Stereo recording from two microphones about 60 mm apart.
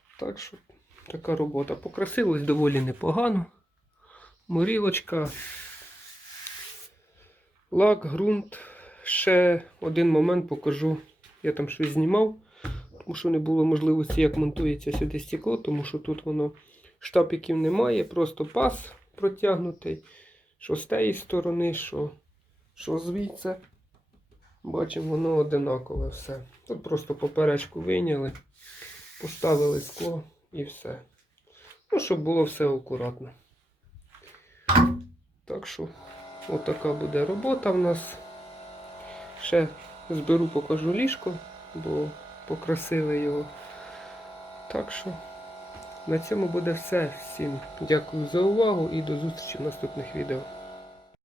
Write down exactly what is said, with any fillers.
Так що така робота. Покрасилось доволі непогано. Морілочка, лак, ґрунт. Ще один момент покажу. Я там щось знімав, тому що не було можливості, як монтується сюди стекло, тому що тут воно штапиків немає, просто паз протягнутий, що з тієї сторони, що, що звідси. Бачимо, воно одинакове все. Тут просто поперечку вийняли, поставили скло і все. Ну, щоб було все акуратно. Так що, отака буде робота в нас. Ще зберу, покажу ліжко, бо покрасили його. Так що, на цьому буде все. Всім дякую за увагу і до зустрічі в наступних відео.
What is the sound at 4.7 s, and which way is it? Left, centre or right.
Speech, left.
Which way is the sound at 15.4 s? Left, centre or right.
Left.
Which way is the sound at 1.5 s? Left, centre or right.
Left.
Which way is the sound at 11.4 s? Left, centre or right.
Left.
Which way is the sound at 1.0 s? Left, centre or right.
Left.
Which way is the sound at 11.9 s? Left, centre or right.
Left.